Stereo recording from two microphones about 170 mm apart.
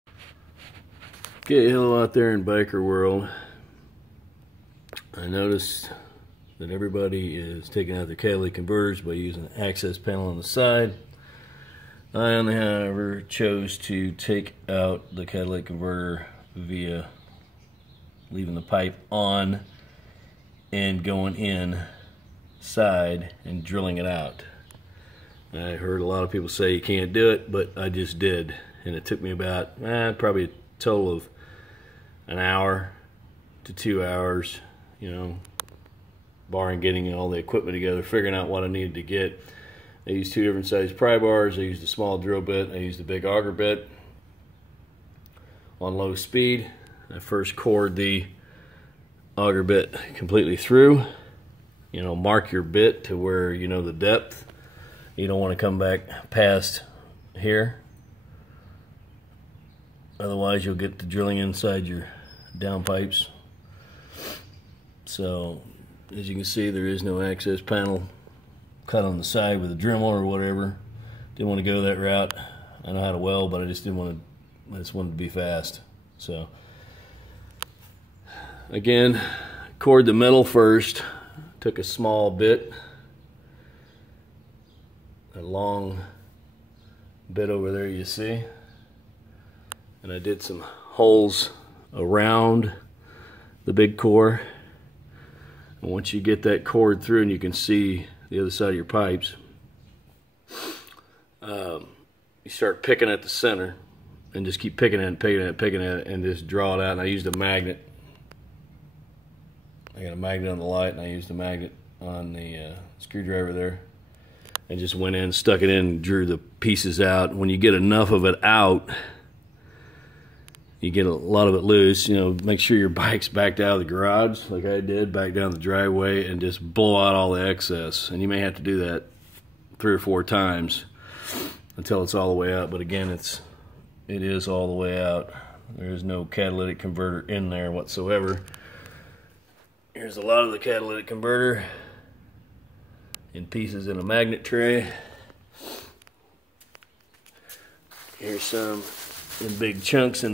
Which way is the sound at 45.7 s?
10° left (ahead or behind).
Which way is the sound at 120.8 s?
10° left (ahead or behind).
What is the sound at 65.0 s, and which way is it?
Speech, 20° left (ahead or behind).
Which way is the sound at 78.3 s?
5° left (ahead or behind).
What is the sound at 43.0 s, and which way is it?
Speech, 5° left (ahead or behind).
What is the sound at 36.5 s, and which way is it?
Speech, 10° left (ahead or behind).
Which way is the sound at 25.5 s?
10° left (ahead or behind).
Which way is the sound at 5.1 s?
15° left (ahead or behind).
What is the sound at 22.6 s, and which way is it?
Speech, centre (ahead or behind).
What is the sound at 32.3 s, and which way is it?
Speech, 10° left (ahead or behind).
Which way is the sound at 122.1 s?
30° left (ahead or behind).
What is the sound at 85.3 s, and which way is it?
Speech, 5° left (ahead or behind).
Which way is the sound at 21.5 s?
Centre (ahead or behind).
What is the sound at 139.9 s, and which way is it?
Speech, 5° left (ahead or behind).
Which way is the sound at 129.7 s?
10° left (ahead or behind).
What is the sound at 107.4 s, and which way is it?
Speech, 15° left (ahead or behind).